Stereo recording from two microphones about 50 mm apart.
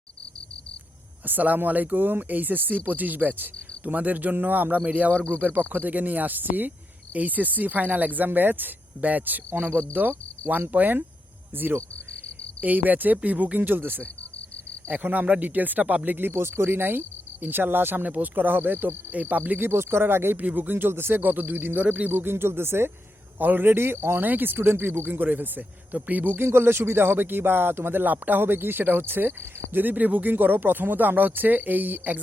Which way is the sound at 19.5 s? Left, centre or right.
Right.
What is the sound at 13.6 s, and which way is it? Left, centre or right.
Speech, right.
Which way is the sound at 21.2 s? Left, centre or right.
Right.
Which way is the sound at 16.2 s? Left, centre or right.
Right.